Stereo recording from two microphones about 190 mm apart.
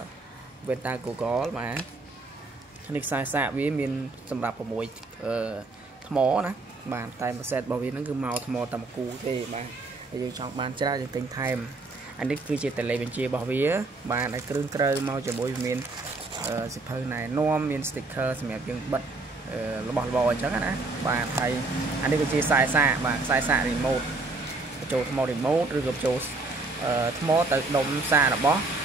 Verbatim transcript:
về ta của có mà nick sai xạ với miền sầm đạp của mùi mỏ nè bàn tay mà set bảo vì nó cứ màu màu tầm cú thì mà bây trong bàn ra thì tình thèm anh đích cứ chia tiền lấy bên chia bảo vía bàn này cứ cơ mau cho bôi miền dịch hơi này nom miền sticker thì mẹ dừng bật nó bỏ bò chắc á bàn thầy anh đích chia sai xạ và sai xạ thì một chỗ màu thì một rồi gặp chỗ mỏ tự động xa là bó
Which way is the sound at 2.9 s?
10° right (ahead or behind).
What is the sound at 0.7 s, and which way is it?
Speech, 10° right (ahead or behind).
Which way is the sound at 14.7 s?
20° right (ahead or behind).